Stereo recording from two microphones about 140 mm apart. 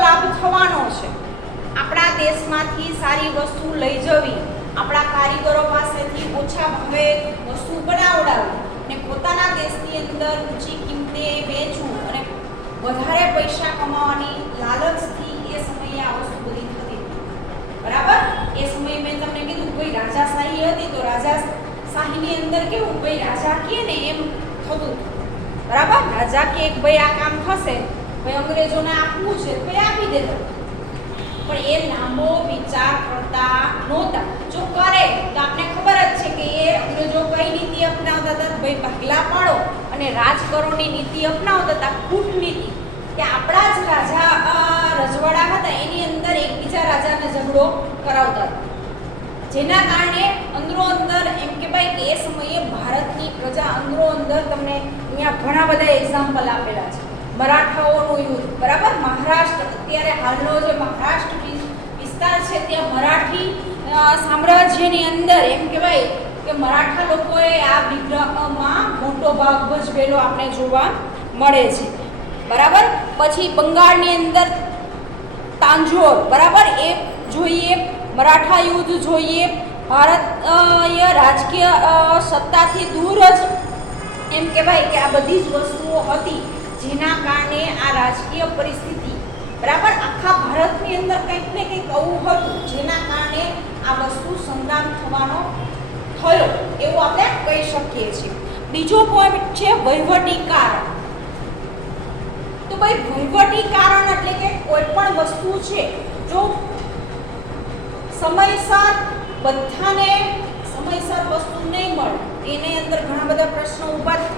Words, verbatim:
લાભ થવાનો છે. આપણા દેશમાંથી સારી વસ્તુ લઈ જવી, આપણા કારીગરો પાસેથી ઓછા ભાવે વસ્તુ બનાવડાવી ને પોતાના દેશની અંદર ઊંચી કિંમતે વેચવું અને વધારે પૈસા કમાવાની લાલચથી એ સમયે આ વસ્તુ બધી થતી. બરાબર? એ સમયે મેં તમને કીધું કોઈ રાજાશાહી હતી તો રાજાશાહીની અંદર કેવું ભાઈ રાજા કહે ને એમ થતું. બરાબર? રાજા કે એક ભાઈ આ કામ થશે, ભાઈ અંગ્રેજોને આપવું છે ભાઈ આપી દેતા, પણ એ લાંબો વિચાર કરતા નહોતા. જો કરે તો આપણે ખબર જ છે કે એ અંગ્રેજો કઈ નીતિ અપનાવતા હતા, ભાઈ ભાગલા પાડો અને રાજકરોની નીતિ અપનાવતા હતા, કૂટનીતિ, કે આપણા જ રાજા રજવાડા હતા એની અંદર એકબીજા રાજાને ઝઘડો કરાવતા હતા, જેના કારણે અંદરો અંદર એમ કે ભાઈ કે એ સમયે ભારતની પ્રજા અંદરો અંદર તમને અહીંયા ઘણા બધા એક્ઝામ્પલ આપેલા છે. મરાઠાઓનું યુદ્ધ, બરાબર? મહારાષ્ટ્ર અત્યારે હાલનો જે મહારાષ્ટ્ર વિસ્તાર છે ત્યાં મરાઠી સામ્રાજ્યની અંદર એમ કહેવાય કે મરાઠા લોકોએ આ વિગ્રહમાં મોટો ભાગ ભજવેલો આપણે જોવા મળે છે. બરાબર? પછી બંગાળની અંદર તાંજોર, બરાબર? એ જોઈએ, મરાઠા યુદ્ધ જોઈએ. ભારતીય રાજકીય સત્તાથી દૂર જ એમ કહેવાય કે આ બધી જ વસ્તુઓ હતી, જેના કારણે આ રાજકીય પરિસ્થિતિ, બરાબર, આખા ભારતની અંદર કંઈક ને કંઈક આવું હતું જેના કારણે આ વસ્તુ સંગ્રામ થવાનો થયો એવું આપણે કહી શકીએ છીએ. બીજો પોઈન્ટ છે વહીવટી કારણ. તો ભાઈ વહીવટી કારણ એટલે કે કોઈ પણ વસ્તુ છે જો સમયસર બધાને સમયસર વસ્તુ નહીં મળે, એની અંદર ઘણા બધા પ્રશ્નો ઊભા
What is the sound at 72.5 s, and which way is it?
A woman's voice, 50° right (ahead or behind).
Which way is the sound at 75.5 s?
40° right (ahead or behind).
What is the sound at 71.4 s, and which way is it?
A woman's voice, 40° right (ahead or behind).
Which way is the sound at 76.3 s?
45° right (ahead or behind).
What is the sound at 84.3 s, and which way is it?
A woman's voice, 25° right (ahead or behind).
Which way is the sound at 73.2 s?
35° right (ahead or behind).